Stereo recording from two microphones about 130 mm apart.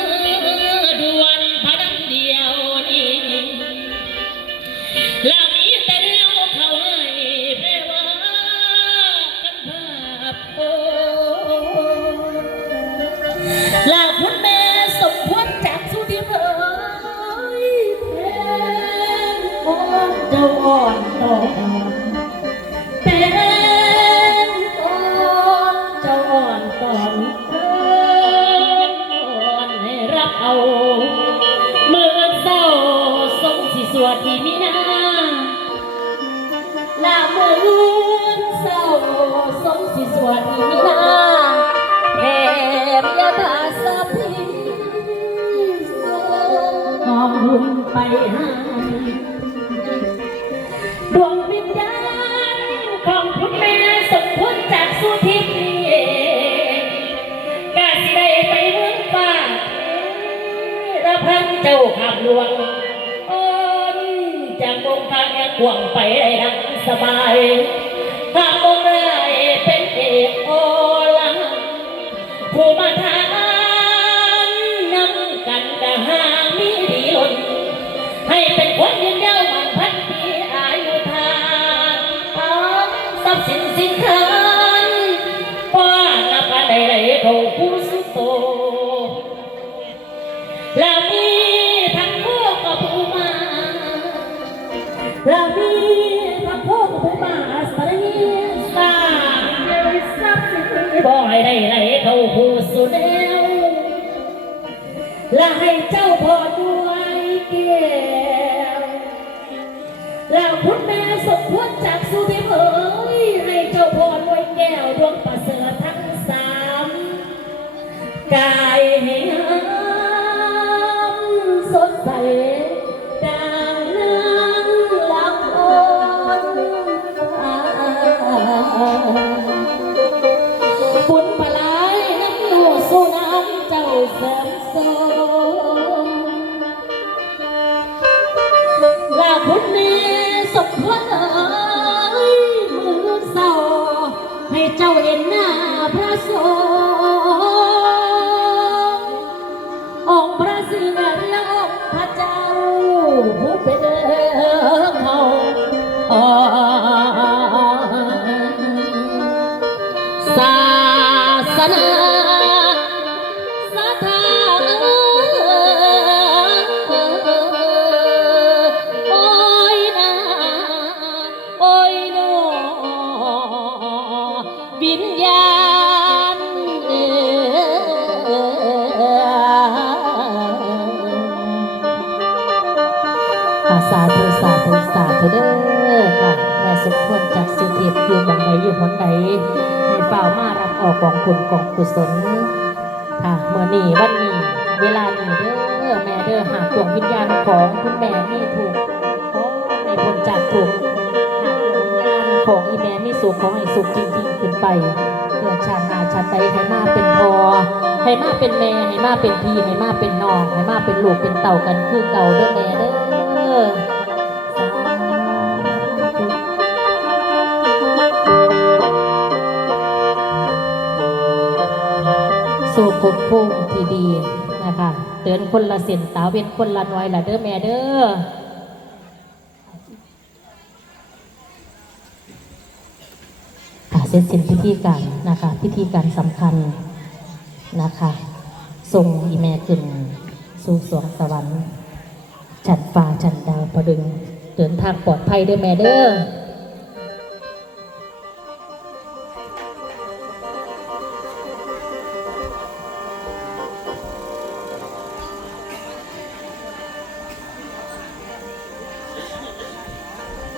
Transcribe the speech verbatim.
ดวนพนันเดียวนี้แล้วมีแต่เลี้ยวเขาให้เพรว่ากันภาพโอ้ลาคุณแม่สมควรจากสุธิเอ๋ยแทนอ่อนเจ้าอ่อนต่อเป็นอ่อนเจ้าอ่อนต่อเป็นอ่อนให้รับเอาเมื่อเศร้าทรงสิสวดที่มีนาละเมื่อเศร้าทรงสิสวดที่มีนาแผ่ยาบาสะพิหอมหุ่นไปหาดวงวิญญาณของคุณแม่สมควรจากสุธิเพียกาสิได้ไปเมืองฟ้าระพันเจ้าขับลวงอ้อนจากวงพาแก่กวงไปได้ดังสบายหากวงได้เป็นเอกโอลังผู้มาทานนำกันกะหามีดีล้นให้เป็นคนยืนยาวมันพันปีอายุทานทรัพย์สินสินค้าป้านับกันได้ไหลเขาผู้สุดโตแล้วมีทั้งพวกกับผู้มาแล้วมีทั้งพวกกับผู้มาสตรีสาเลยทรัพย์สินบ่อยได้ไหลเขาผู้สุดแล้วและให้เจ้าพ่อด้วยแก้วแล้วคุณแม่สมควรจากสุธิเอ๋ยให้เจ้าพ่อด้วยแก้วดวงประเสริฐทั้งสามกายให้งามสดใสดังนางลับอ่อนบุญพลายน้ำหนูสู้น้ำเจ้าเสริมโซลาคุณแม่สมควรเอ๋ยมือเศร้าให้เจ้าเห็นหน้าพระสงฆ์องค์พระศรีนริยองค์พระเจ้าผู้เป็นเขาศาสนาวิญญาณสาธุสาธุสาธุเด้อค่ะแม่สมควรจากสุธิพอยู่บังใดอยู่หนใดให้เฝ้ามารับออกกองคุณกองกุศลค่ะเมื่อนี้วันนี้เวลานี้เด้อแม่เด้อหากดวงวิญญาณของคุณแม่นี่ถูกในพ้นจากถูกหากดวงวิญญาณของอีแม่นี่สุขขอให้สุขจริงๆขึ้นไปเพื่อชาติหน้าชาติใดให้มาเป็นพ่อให้มาเป็นแม่ให้มาเป็นพี่ให้มาเป็นน้องให้มาเป็นลูกเป็นเต่ากันคือเก่าเด้อแม่เด้อสู่ภพภูมิที่ดีนะคะเดินคนละเส้นตาเว้นคนละหน่วยล่ะเด้อแม่เด้อเสร็จสิ้นพิธีการนะคะพิธีการสำคัญนะคะส่งอีแม่ขึ้นสู่สวงสวรรค์ฉันฟ้าฉันดาวประดึงเดินทางปลอดภัยเด้อแม่เด้อ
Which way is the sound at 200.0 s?
15° right (ahead or behind).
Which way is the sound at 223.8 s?
45° right (ahead or behind).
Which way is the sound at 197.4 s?
25° right (ahead or behind).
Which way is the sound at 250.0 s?
30° right (ahead or behind).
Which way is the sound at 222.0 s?
45° right (ahead or behind).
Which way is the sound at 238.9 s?
10° right (ahead or behind).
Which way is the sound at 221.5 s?
25° right (ahead or behind).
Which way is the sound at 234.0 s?
Centre (ahead or behind).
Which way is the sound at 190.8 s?
20° right (ahead or behind).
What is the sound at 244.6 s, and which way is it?
Speech, 25° right (ahead or behind).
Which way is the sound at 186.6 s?
40° right (ahead or behind).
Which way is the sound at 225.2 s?
40° right (ahead or behind).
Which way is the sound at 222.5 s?
25° right (ahead or behind).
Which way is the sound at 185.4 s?
25° right (ahead or behind).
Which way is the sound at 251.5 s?
40° right (ahead or behind).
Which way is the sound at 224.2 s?
25° right (ahead or behind).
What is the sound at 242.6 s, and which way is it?
A woman's voice, 15° right (ahead or behind).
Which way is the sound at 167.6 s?
55° right (ahead or behind).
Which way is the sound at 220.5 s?
45° right (ahead or behind).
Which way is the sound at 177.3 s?
5° right (ahead or behind).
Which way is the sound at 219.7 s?
25° right (ahead or behind).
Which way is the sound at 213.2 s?
40° right (ahead or behind).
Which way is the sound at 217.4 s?
45° right (ahead or behind).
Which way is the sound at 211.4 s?
35° right (ahead or behind).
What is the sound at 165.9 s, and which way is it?
Music, 60° right (ahead or behind).